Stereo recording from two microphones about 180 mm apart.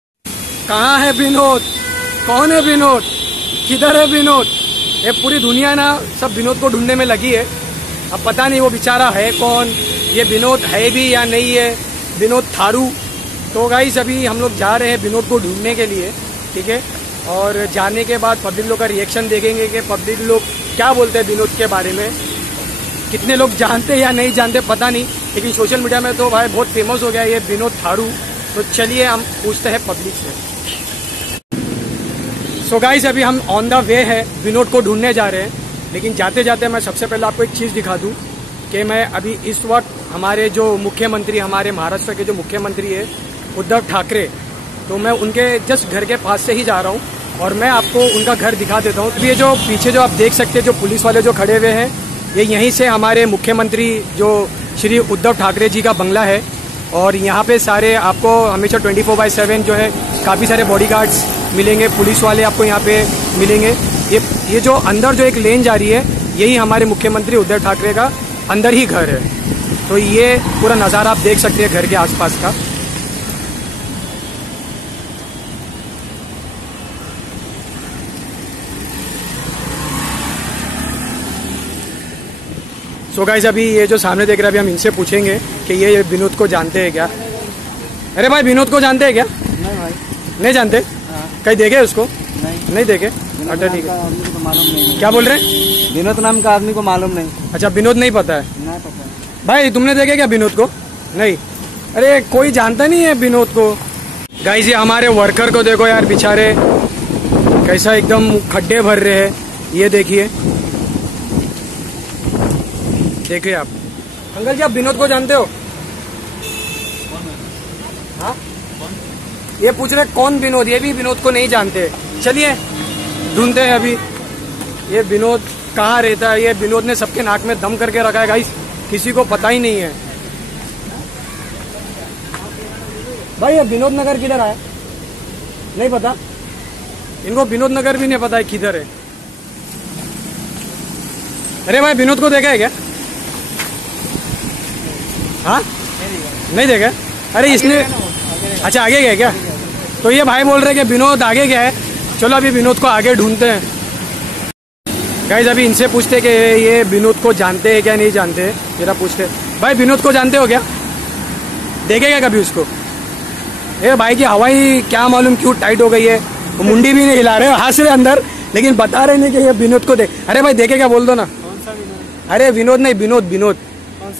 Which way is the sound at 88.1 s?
Centre (ahead or behind).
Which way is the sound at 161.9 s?
Centre (ahead or behind).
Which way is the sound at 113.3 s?
5° right (ahead or behind).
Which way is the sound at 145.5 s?
5° left (ahead or behind).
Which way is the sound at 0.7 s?
Centre (ahead or behind).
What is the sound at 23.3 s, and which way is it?
Speech, 5° right (ahead or behind).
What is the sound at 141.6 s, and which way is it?
Speech, centre (ahead or behind).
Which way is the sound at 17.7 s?
5° right (ahead or behind).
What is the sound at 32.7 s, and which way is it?
Speech, centre (ahead or behind).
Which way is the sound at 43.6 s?
5° right (ahead or behind).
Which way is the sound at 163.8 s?
Centre (ahead or behind).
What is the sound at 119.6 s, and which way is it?
Speech, 15° left (ahead or behind).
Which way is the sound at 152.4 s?
Centre (ahead or behind).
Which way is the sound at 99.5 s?
5° left (ahead or behind).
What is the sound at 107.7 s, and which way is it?
Speech, 5° right (ahead or behind).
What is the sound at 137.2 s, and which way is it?
Speech, centre (ahead or behind).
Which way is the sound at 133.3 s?
30° right (ahead or behind).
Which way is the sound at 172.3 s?
5° left (ahead or behind).